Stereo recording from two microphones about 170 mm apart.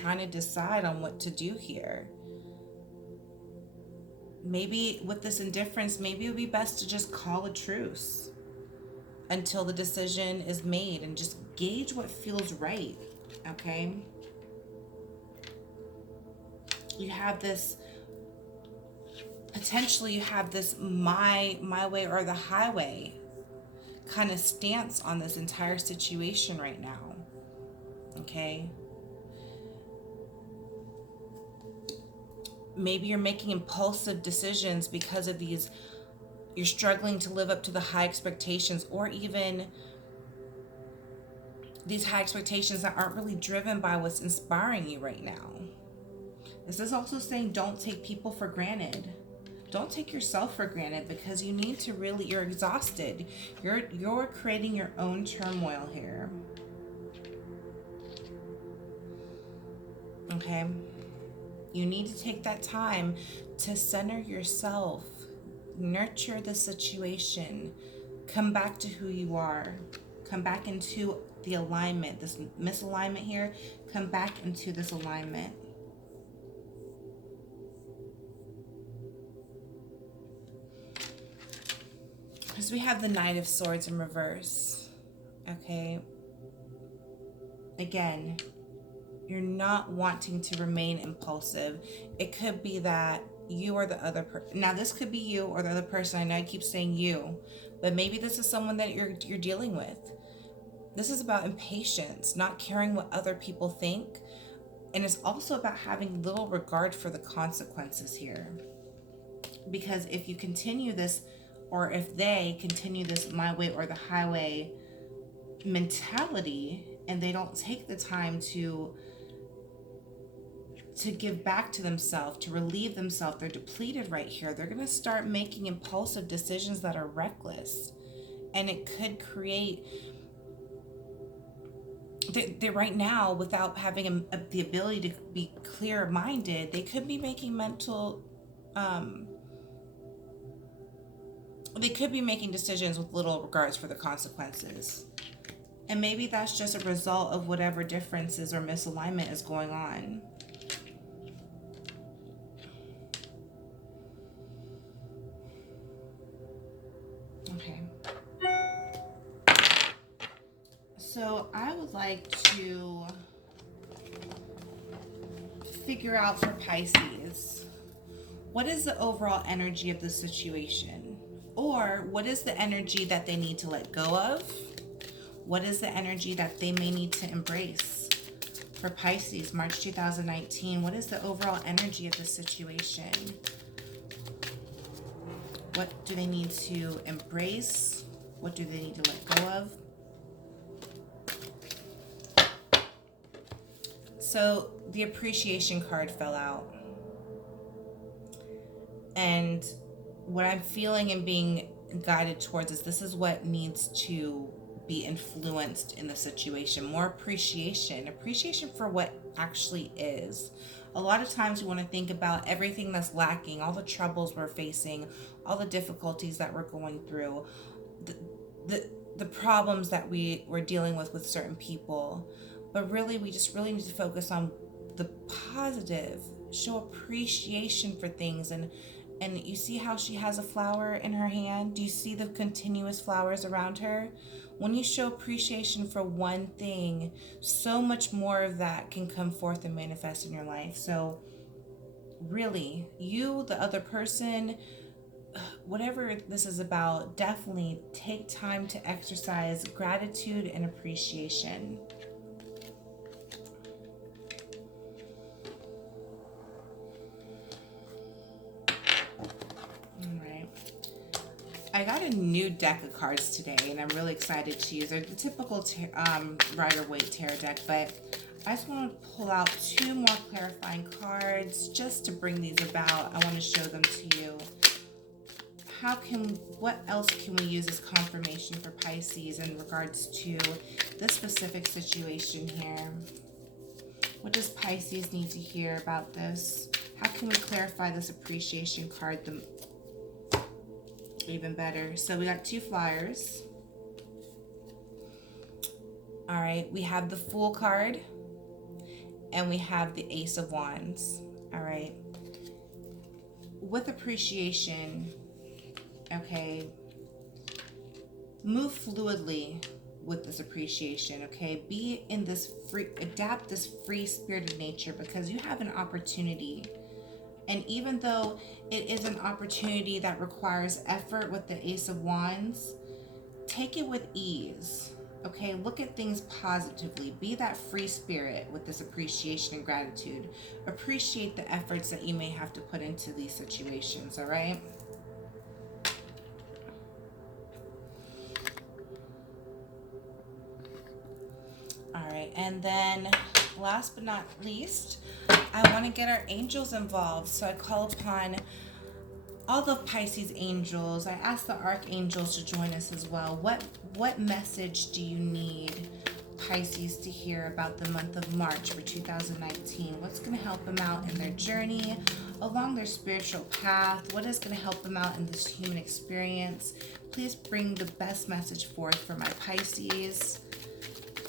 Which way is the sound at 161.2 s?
40° right (ahead or behind).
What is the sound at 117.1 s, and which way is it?
A woman's voice, 40° right (ahead or behind).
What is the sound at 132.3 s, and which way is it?
A woman's voice, 40° right (ahead or behind).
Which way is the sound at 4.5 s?
40° right (ahead or behind).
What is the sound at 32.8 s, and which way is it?
A woman's voice, 40° right (ahead or behind).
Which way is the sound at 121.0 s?
40° right (ahead or behind).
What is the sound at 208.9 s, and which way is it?
A woman's voice, 45° right (ahead or behind).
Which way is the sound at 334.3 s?
40° right (ahead or behind).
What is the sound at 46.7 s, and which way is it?
A woman's voice, 45° right (ahead or behind).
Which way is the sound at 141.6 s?
40° right (ahead or behind).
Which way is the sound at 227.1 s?
45° right (ahead or behind).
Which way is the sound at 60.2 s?
35° right (ahead or behind).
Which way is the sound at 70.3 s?
35° right (ahead or behind).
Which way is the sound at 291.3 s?
35° right (ahead or behind).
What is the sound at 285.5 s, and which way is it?
Speech, 35° right (ahead or behind).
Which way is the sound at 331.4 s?
45° right (ahead or behind).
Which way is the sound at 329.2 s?
35° right (ahead or behind).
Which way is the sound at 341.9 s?
35° right (ahead or behind).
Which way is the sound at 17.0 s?
40° right (ahead or behind).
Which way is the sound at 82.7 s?
35° right (ahead or behind).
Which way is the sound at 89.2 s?
40° right (ahead or behind).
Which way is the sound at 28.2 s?
40° right (ahead or behind).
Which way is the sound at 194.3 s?
45° right (ahead or behind).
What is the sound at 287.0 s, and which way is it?
Speech, 20° right (ahead or behind).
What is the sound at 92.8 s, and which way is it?
A woman's voice, 40° right (ahead or behind).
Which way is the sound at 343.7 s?
40° right (ahead or behind).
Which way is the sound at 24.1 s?
40° right (ahead or behind).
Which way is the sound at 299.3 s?
40° right (ahead or behind).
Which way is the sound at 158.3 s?
40° left (ahead or behind).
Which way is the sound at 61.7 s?
45° right (ahead or behind).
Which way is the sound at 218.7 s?
45° right (ahead or behind).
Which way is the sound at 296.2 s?
40° right (ahead or behind).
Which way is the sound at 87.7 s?
40° right (ahead or behind).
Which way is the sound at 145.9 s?
40° right (ahead or behind).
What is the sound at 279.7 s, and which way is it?
Speech, 40° right (ahead or behind).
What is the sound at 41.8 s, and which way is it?
A woman's voice, 40° right (ahead or behind).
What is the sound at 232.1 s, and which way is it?
A woman's voice, 40° right (ahead or behind).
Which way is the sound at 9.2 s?
35° right (ahead or behind).